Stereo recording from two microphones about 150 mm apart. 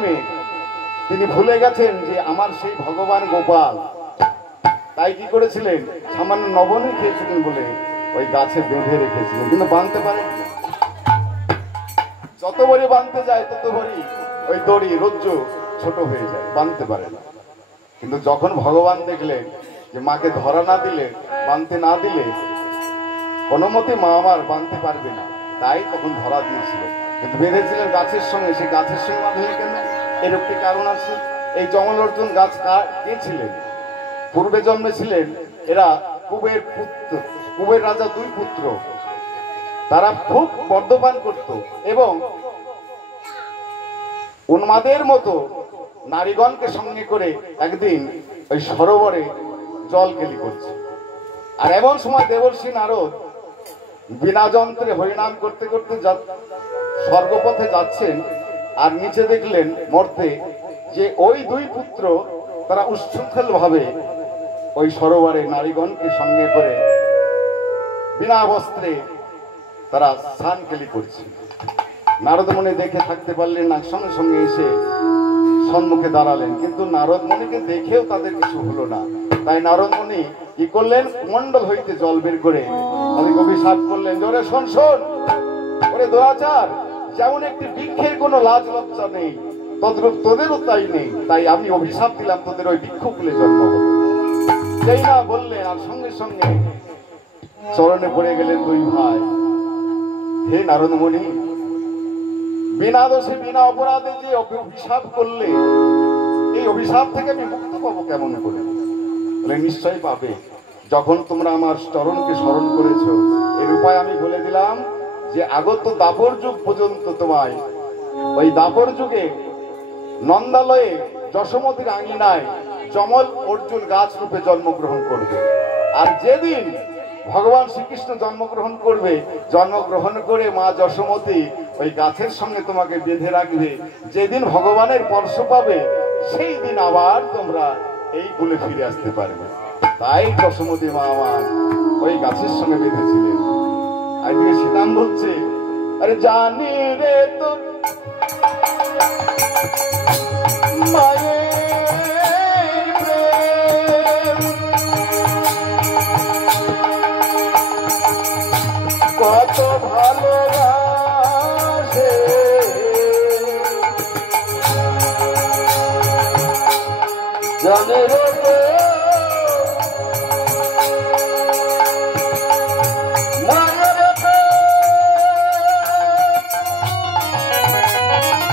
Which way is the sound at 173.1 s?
30° left (ahead or behind).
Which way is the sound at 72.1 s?
35° left (ahead or behind).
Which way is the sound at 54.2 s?
35° left (ahead or behind).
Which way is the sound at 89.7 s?
35° left (ahead or behind).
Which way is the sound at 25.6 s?
35° left (ahead or behind).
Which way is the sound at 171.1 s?
25° left (ahead or behind).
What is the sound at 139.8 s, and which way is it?
A man's voice, 35° left (ahead or behind).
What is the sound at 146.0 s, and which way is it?
Music, 35° left (ahead or behind).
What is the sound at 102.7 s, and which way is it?
A man's voice, 35° left (ahead or behind).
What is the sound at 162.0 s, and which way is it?
Music, 40° left (ahead or behind).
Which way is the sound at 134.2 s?
35° left (ahead or behind).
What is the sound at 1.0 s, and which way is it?
Speech, 35° left (ahead or behind).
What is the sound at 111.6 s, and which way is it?
A man's voice, 35° left (ahead or behind).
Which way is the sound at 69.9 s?
40° left (ahead or behind).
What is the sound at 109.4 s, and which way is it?
A man's voice, 35° left (ahead or behind).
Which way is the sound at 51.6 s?
35° left (ahead or behind).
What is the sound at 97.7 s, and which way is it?
A man's voice, 35° left (ahead or behind).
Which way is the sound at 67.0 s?
35° left (ahead or behind).